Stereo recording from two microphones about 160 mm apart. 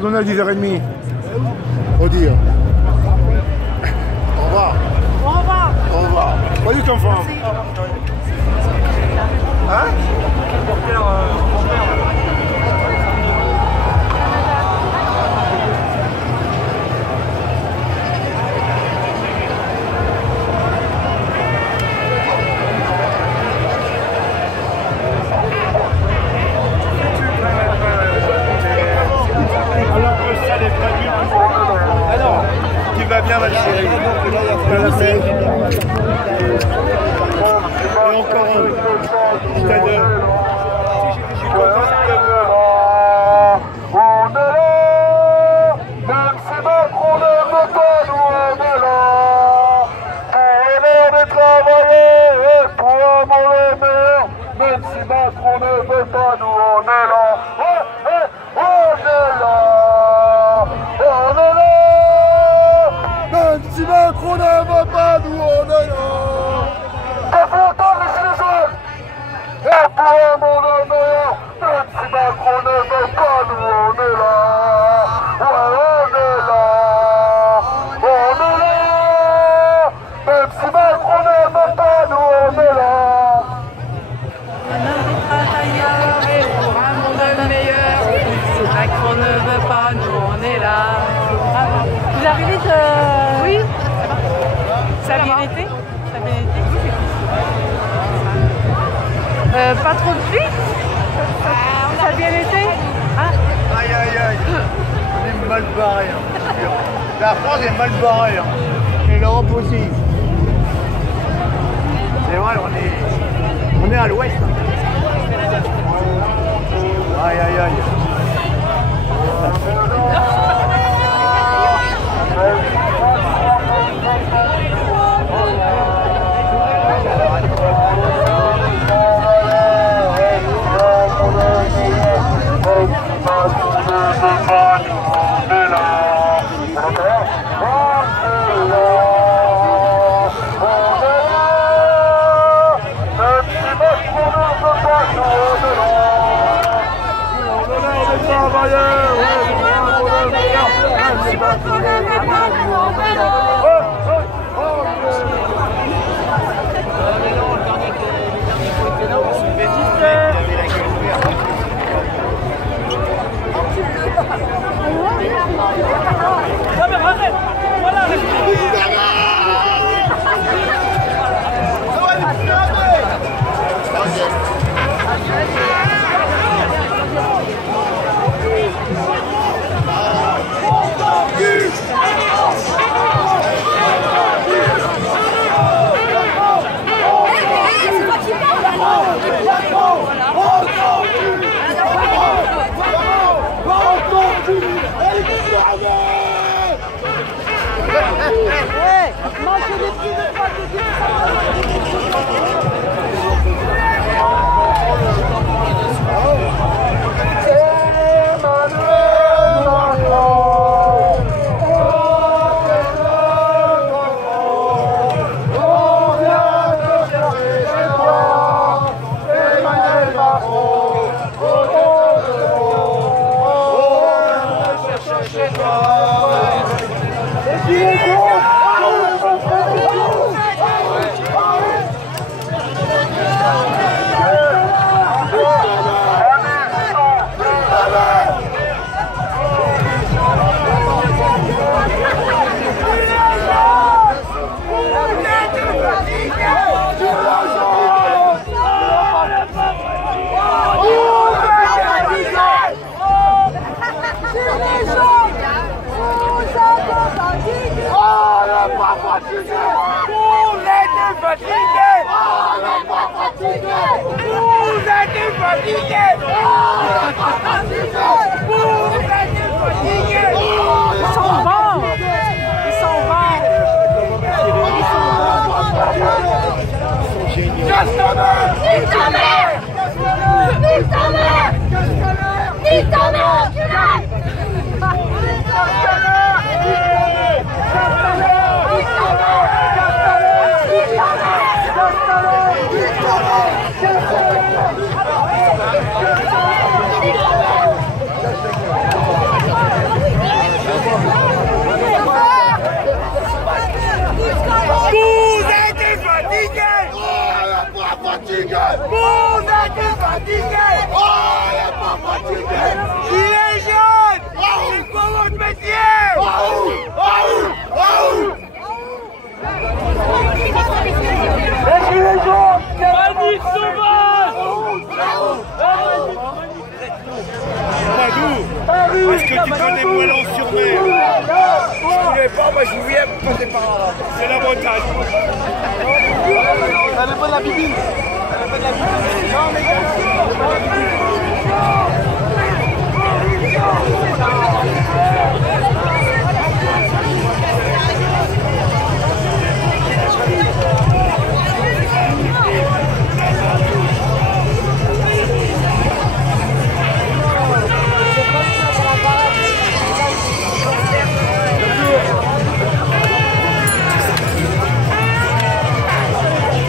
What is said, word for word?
On a dix heures trente. Au dire. Au revoir. Au revoir. Au revoir. Where you come from? Hein? Alors, tu vas bien, ma chérie? Et encore un. Je t'adore. Je suis content de te voir. On est là, même si Macron n'aime pas, nous on est là. Pour l'heure de travailler, pour l'amour le meilleur, même si Macron ne veut pas, nous on est là. Ouais, ouais, on est là. On est là. Même si Macron ne veut pas, nous on est là. Ça fait entendre les gilets jaunes. Et pour un monde meilleur, même si Macron ne veut pas, nous on est là. Ouais, on est là. On est là. Même si Macron ne veut pas, nous on est là. Un homme de travailleurs et pour un monde meilleur, si Macron ne veut pas, nous on est là. Vous arrivez de... Oui. Ça a bien été. Ça a bien été. Euh, pas trop de pluie. Ça a bien été. Hein? Aïe aïe aïe. On est mal barré. Hein. La France est mal barrée. Hein. Et l'Europe aussi. C'est vrai, on est, on est à l'ouest. Aïe aïe aïe. Est-ce que tu connais Moëlan-sur-Mer? Je ne connais pas, moi je vous viens passer par là. C'est la Bretagne. Elle est pas de la bibine. Elle est pas de la bibine. Non mais elle est pas de la bibine.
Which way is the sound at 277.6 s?
10° left (ahead or behind).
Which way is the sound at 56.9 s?
5° right (ahead or behind).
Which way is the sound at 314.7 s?
40° right (ahead or behind).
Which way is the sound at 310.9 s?
60° right (ahead or behind).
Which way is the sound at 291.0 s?
15° right (ahead or behind).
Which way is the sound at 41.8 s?
55° right (ahead or behind).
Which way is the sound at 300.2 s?
40° right (ahead or behind).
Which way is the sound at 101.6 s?
40° left (ahead or behind).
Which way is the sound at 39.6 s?
60° right (ahead or behind).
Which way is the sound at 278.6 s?
Centre (ahead or behind).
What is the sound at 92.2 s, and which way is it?
Speech, 15° left (ahead or behind).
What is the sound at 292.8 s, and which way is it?
Run, 20° right (ahead or behind).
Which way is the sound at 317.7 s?
65° right (ahead or behind).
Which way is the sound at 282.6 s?
Centre (ahead or behind).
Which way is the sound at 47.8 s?
70° right (ahead or behind).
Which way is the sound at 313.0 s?
45° right (ahead or behind).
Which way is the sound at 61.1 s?
30° right (ahead or behind).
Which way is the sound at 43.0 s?
10° right (ahead or behind).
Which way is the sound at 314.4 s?
65° right (ahead or behind).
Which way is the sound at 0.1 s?
15° right (ahead or behind).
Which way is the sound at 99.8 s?
15° right (ahead or behind).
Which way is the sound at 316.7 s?
45° right (ahead or behind).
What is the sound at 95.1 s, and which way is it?
Speech, 45° left (ahead or behind).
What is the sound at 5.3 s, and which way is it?
Boat, 30° right (ahead or behind).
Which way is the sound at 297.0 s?
40° right (ahead or behind).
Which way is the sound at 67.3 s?
10° right (ahead or behind).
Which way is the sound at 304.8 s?
60° right (ahead or behind).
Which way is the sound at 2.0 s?
65° right (ahead or behind).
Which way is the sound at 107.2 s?
5° right (ahead or behind).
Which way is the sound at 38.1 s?
65° right (ahead or behind).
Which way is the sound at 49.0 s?
30° right (ahead or behind).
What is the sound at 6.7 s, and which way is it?
Speech, 45° right (ahead or behind).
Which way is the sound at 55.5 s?
35° right (ahead or behind).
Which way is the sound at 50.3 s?
65° right (ahead or behind).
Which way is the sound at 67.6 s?
25° right (ahead or behind).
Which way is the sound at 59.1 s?
25° right (ahead or behind).